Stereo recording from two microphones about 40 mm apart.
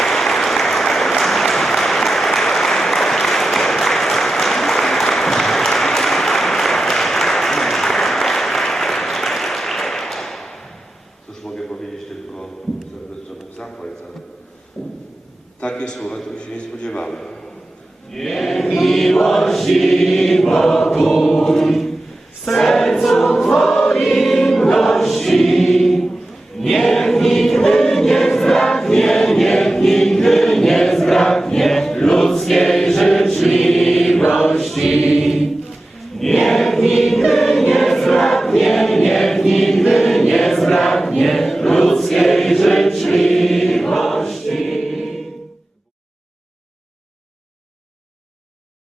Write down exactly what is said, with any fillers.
Cóż mogę powiedzieć tylko, bez żadnych zachwyt, ale takie słowa tu się nie spodziewałem. Nie miłości pokój w sercu Twoim gości, niech nigdy nie zbraknie, niech nigdy nie zbraknie ludzkiej życzliwości. Niech nigdy nie zbraknie, niech nigdy nie zbraknie ludzkiej życzliwości.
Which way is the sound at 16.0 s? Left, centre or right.
Centre.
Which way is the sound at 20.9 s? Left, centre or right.
Centre.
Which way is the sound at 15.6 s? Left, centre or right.
Left.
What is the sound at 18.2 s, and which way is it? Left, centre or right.
Chant, centre.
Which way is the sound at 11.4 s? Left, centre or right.
Centre.